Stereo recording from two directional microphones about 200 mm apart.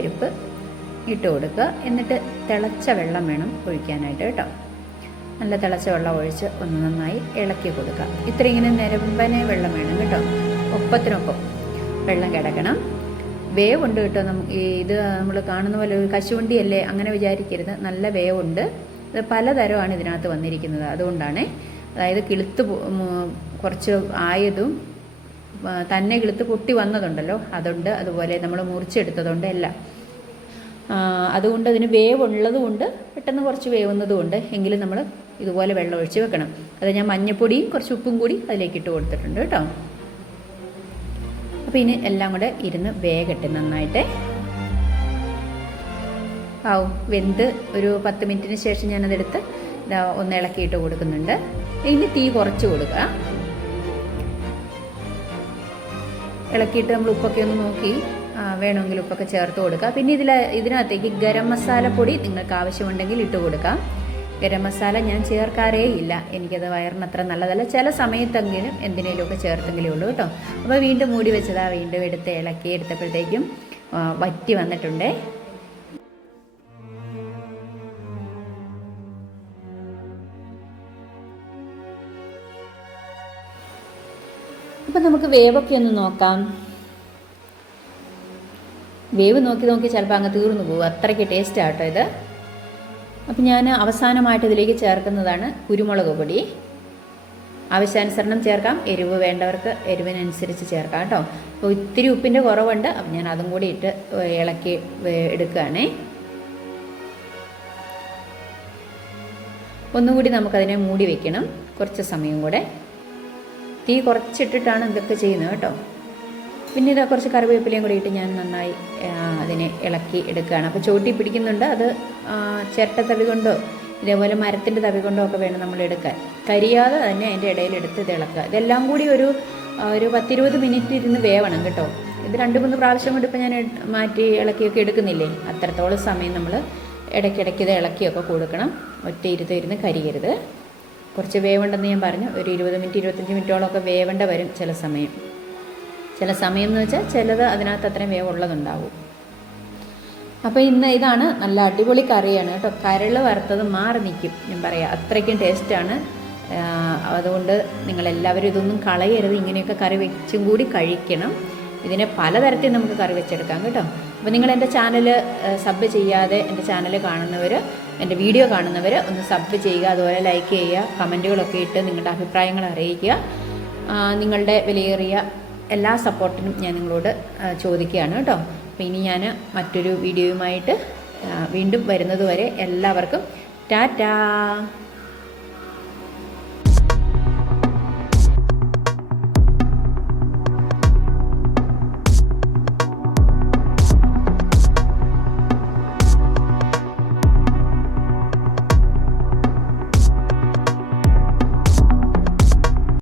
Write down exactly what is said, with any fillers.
പരിപ്പ് ഇട്ട് കൊടുക്കുക. എന്നിട്ട് തിളച്ച വെള്ളം വേണം ഒഴിക്കാനായിട്ട് കേട്ടോ. നല്ല തിളച്ച വെള്ളം ഒഴിച്ച് ഒന്ന് നന്നായി ഇളക്കി കൊടുക്കുക. ഇത്ര ഇങ്ങനെ നിരമ്പനെ വെള്ളം വേണം കേട്ടോ. ഒപ്പത്തിനൊപ്പം വെള്ളം കിടക്കണം. വേവുണ്ട് കേട്ടോ. നമുക്ക് ഇത് നമ്മൾ കാണുന്ന പോലെ ഒരു കശുവണ്ടിയല്ലേ അങ്ങനെ വിചാരിക്കരുത്. നല്ല വേവുണ്ട്. ഇത് പലതരമാണ് ഇതിനകത്ത് വന്നിരിക്കുന്നത്. അതുകൊണ്ടാണ്, അതായത് കിളുത്ത് കുറച്ച് ആയതും തന്നെ കിളുത്ത് പൊട്ടി വന്നതുണ്ടല്ലോ അതുണ്ട്, അതുപോലെ നമ്മൾ മുറിച്ചെടുത്തതുണ്ട് എല്ലാം. അതുകൊണ്ട് അതിന് വേവുള്ളതുകൊണ്ട് പെട്ടെന്ന് കുറച്ച് വേവുന്നതുകൊണ്ട് എങ്കിലും നമ്മൾ ഇതുപോലെ വെള്ളം ഒഴിച്ച് വെക്കണം. അത് ഞാൻ മഞ്ഞൾപ്പൊടിയും കുറച്ച് ഉപ്പും കൂടി അതിലേക്ക് ഇട്ട് കൊടുത്തിട്ടുണ്ട് കേട്ടോ. അപ്പോൾ ഇനി എല്ലാം കൂടെ ഇരുന്ന് വേഗട്ടെ നന്നായിട്ട്. ആവും വെന്ത് ഒരു പത്ത് മിനിറ്റിന് ശേഷം ഞാനതെടുത്ത് ഒന്ന് ഇളക്കിയിട്ട് കൊടുക്കുന്നുണ്ട്. ഇനി തീ കുറച്ച് കൊടുക്കുക. ഇളക്കിയിട്ട് നമ്മൾ ഉപ്പൊക്കെ ഒന്ന് നോക്കി വേണമെങ്കിൽ ഉപ്പൊക്കെ ചേർത്ത് കൊടുക്കുക. പിന്നെ ഇതിൽ ഇതിനകത്തേക്ക് ഗരം മസാല പൊടി നിങ്ങൾക്ക് ആവശ്യമുണ്ടെങ്കിൽ ഇട്ട് കൊടുക്കാം. ഗരം മസാല ഞാൻ ചേർക്കാറേ ഇല്ല, എനിക്കത് വയറിനത്ര നല്ലതല്ല. ചില സമയത്തെങ്കിലും എന്തിനേലുമൊക്കെ ചേർത്തെങ്കിലേ ഉള്ളൂ കേട്ടോ. അപ്പോൾ വീണ്ടും മൂടി വെച്ചതാ വീണ്ടും എടുത്ത് ഇളക്കി എടുത്തപ്പോഴത്തേക്കും വറ്റി വന്നിട്ടുണ്ട്. അപ്പം നമുക്ക് വേവൊക്കെ ഒന്ന് നോക്കാം. വേവ് നോക്കി നോക്കി ചിലപ്പോൾ അങ്ങ് തീർന്നു പോകും, അത്രയ്ക്ക് ടേസ്റ്റാട്ടോ ഇത്. അപ്പം ഞാൻ അവസാനമായിട്ട് ഇതിലേക്ക് ചേർക്കുന്നതാണ് കുരുമുളക് പൊടി. ആവശ്യാനുസരണം ചേർക്കാം, എരിവ് വേണ്ടവർക്ക് എരിവിനനുസരിച്ച് ചേർക്കാം കേട്ടോ. അപ്പോൾ ഇത്തിരി ഉപ്പിൻ്റെ കുറവുണ്ട്, അപ്പം ഞാൻ അതും കൂടി ഇട്ട് ഇളക്കി എടുക്കുകയാണേ. ഒന്നുകൂടി നമുക്കതിനെ മൂടി വയ്ക്കണം കുറച്ച് സമയം കൂടെ. തീ കുറച്ചിട്ടിട്ടാണ് ഇതൊക്കെ ചെയ്യുന്നത് കേട്ടോ. പിന്നെ ഇതാ കുറച്ച് കറിവേപ്പിലയും കൂടി ഇട്ട് ഞാൻ നന്നായി അതിനെ ഇളക്കി എടുക്കുകയാണ്. അപ്പോൾ ചോട്ടി പിടിക്കുന്നുണ്ട്, അത് ചിരട്ട തവി കൊണ്ടോ ഇതേപോലെ മരത്തിൻ്റെ തവി കൊണ്ടോ ഒക്കെ വേണം നമ്മൾ എടുക്കാൻ. കരിയാതെ തന്നെ അതിൻ്റെ ഇടയിൽ എടുത്ത് ഇത് ഇളക്കുക. ഇതെല്ലാം കൂടി ഒരു ഒരു പത്തിരുപത് മിനിറ്റ് ഇരുന്ന് വേവണം കേട്ടോ. ഇത് രണ്ട് മൂന്ന് പ്രാവശ്യം കൊണ്ട് ഇപ്പോൾ ഞാൻ മാറ്റി ഇളക്കിയൊക്കെ എടുക്കുന്നില്ലേ, അത്രത്തോളം സമയം നമ്മൾ ഇടയ്ക്കിടയ്ക്ക് ഇത് ഇളക്കിയൊക്കെ കൊടുക്കണം. ഒറ്റ ഇരുത്ത് ഇരുന്ന് കരിയരുത്. കുറച്ച് വേവണ്ടെന്ന് ഞാൻ പറഞ്ഞു. ഒരു ഇരുപത് മിനിറ്റ് ഇരുപത്തഞ്ച് മിനിറ്റോളമൊക്കെ വേവേണ്ട വരും ചില സമയം. ചില സമയം എന്ന് വെച്ചാൽ ചിലത് അതിനകത്ത് അത്രയും വേവുള്ളതുണ്ടാവും. അപ്പോൾ ഇന്ന് ഇതാണ് നല്ല അടിപൊളി കറിയാണ് കേട്ടോ. കരൾ വറുത്തത് മാറി നിൽക്കും ഞാൻ പറയാം, അത്രയ്ക്കും ടേസ്റ്റാണ്. അതുകൊണ്ട് നിങ്ങളെല്ലാവരും ഇതൊന്നും കളയരുത്, ഇങ്ങനെയൊക്കെ കറി വെച്ചും കൂടി കഴിക്കണം. ഇതിനെ പലതരത്തിൽ നമുക്ക് കറി വെച്ചെടുക്കാം കേട്ടോ. അപ്പോൾ നിങ്ങൾ എൻ്റെ ചാനൽ സബ് ചെയ്യാതെ എൻ്റെ ചാനൽ കാണുന്നവർ, എൻ്റെ വീഡിയോ കാണുന്നവർ ഒന്ന് സബ് ചെയ്യുക, അതുപോലെ ലൈക്ക് ചെയ്യുക, കമൻറ്റുകളൊക്കെ ഇട്ട് നിങ്ങളുടെ അഭിപ്രായങ്ങൾ അറിയിക്കുക. നിങ്ങളുടെ വിലയേറിയ എല്ലാ സപ്പോർട്ടിനും ഞാൻ നിങ്ങളോട് ചോദിക്കുകയാണ് കേട്ടോ. അപ്പോൾ ഇനി ഞാൻ മറ്റൊരു വീഡിയോയുമായിട്ട് വീണ്ടും വരുന്നതുവരെ എല്ലാവർക്കും ടാറ്റാ.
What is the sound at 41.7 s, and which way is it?
A woman's voice, 15° left (ahead or behind).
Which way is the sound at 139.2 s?
15° left (ahead or behind).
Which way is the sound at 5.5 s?
15° left (ahead or behind).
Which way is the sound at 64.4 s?
15° left (ahead or behind).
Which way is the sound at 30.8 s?
20° left (ahead or behind).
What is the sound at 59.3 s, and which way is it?
A woman's voice, 15° left (ahead or behind).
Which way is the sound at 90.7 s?
20° left (ahead or behind).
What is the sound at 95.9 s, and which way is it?
A woman's voice, 15° left (ahead or behind).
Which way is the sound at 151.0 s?
20° left (ahead or behind).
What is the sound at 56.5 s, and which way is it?
A woman's voice, 15° left (ahead or behind).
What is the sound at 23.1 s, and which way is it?
A woman's voice, 15° left (ahead or behind).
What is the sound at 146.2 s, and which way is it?
Speech, 15° left (ahead or behind).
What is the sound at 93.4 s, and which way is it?
A woman's voice, 20° left (ahead or behind).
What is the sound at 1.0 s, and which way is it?
Speech, 15° left (ahead or behind).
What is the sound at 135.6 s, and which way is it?
Speech, 15° left (ahead or behind).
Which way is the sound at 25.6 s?
15° left (ahead or behind).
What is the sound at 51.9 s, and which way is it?
A woman's voice, 20° left (ahead or behind).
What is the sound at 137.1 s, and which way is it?
Speech, 15° left (ahead or behind).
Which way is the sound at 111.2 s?
15° left (ahead or behind).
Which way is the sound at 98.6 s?
15° left (ahead or behind).